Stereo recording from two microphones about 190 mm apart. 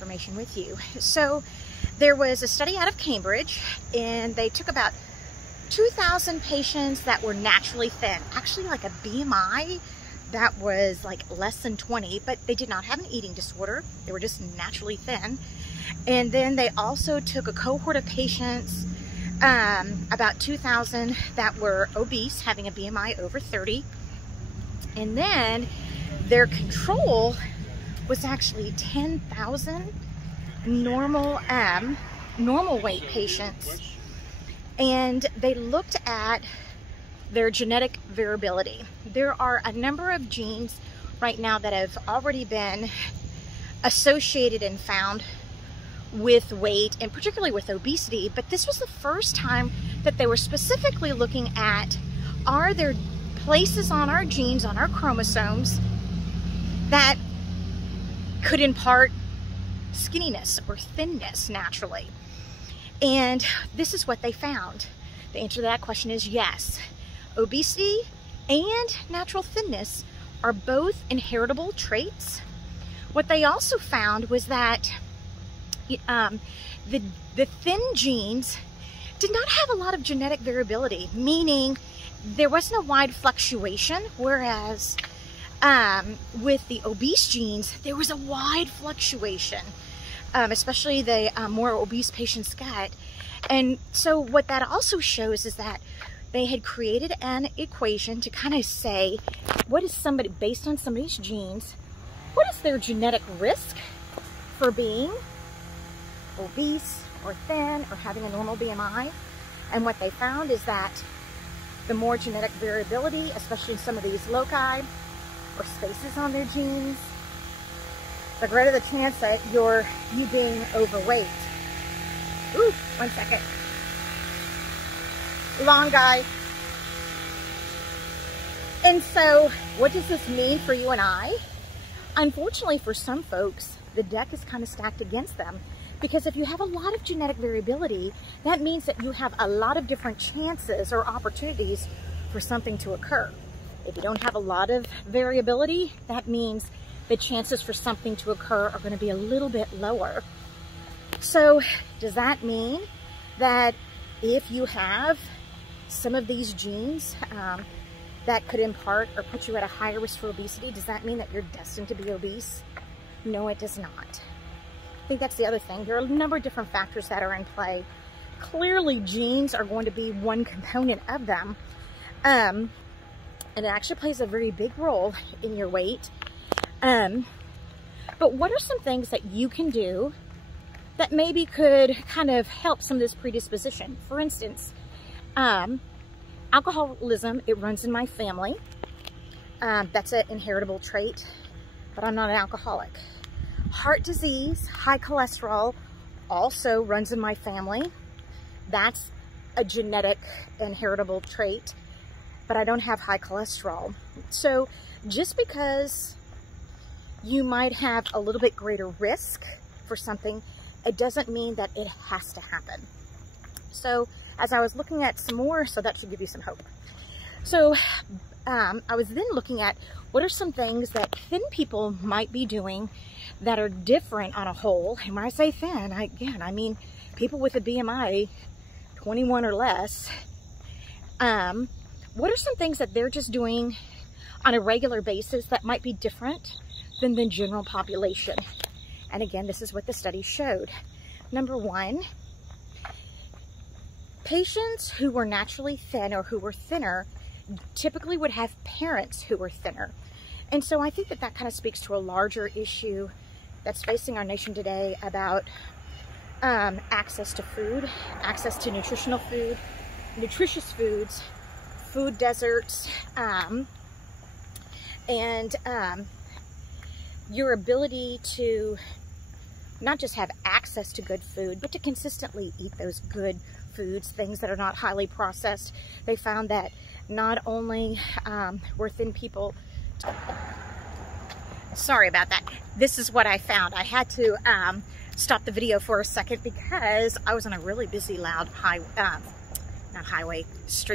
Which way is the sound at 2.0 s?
10° left (ahead or behind).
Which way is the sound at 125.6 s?
15° left (ahead or behind).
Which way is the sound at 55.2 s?
10° left (ahead or behind).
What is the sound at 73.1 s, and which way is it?
Speech, 5° left (ahead or behind).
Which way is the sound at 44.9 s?
10° left (ahead or behind).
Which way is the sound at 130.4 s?
15° left (ahead or behind).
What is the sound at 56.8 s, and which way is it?
Speech, 10° left (ahead or behind).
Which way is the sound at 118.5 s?
15° left (ahead or behind).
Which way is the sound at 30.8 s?
Centre (ahead or behind).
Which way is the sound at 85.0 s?
5° right (ahead or behind).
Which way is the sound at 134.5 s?
20° left (ahead or behind).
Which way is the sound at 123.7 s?
65° right (ahead or behind).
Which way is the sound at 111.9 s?
15° left (ahead or behind).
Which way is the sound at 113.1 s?
20° left (ahead or behind).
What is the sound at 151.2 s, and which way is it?
Speech, 20° left (ahead or behind).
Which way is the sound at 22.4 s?
5° left (ahead or behind).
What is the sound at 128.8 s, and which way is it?
A child's voice, 20° left (ahead or behind).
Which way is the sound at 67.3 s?
10° left (ahead or behind).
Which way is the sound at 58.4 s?
5° left (ahead or behind).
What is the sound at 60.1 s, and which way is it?
A woman's voice, 5° left (ahead or behind).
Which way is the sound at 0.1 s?
10° left (ahead or behind).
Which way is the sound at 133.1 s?
10° left (ahead or behind).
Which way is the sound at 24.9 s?
10° left (ahead or behind).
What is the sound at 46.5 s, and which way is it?
A woman's voice, 10° left (ahead or behind).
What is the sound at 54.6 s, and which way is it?
Speech, 5° right (ahead or behind).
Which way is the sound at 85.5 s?
10° left (ahead or behind).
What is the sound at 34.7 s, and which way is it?
Speech, 10° left (ahead or behind).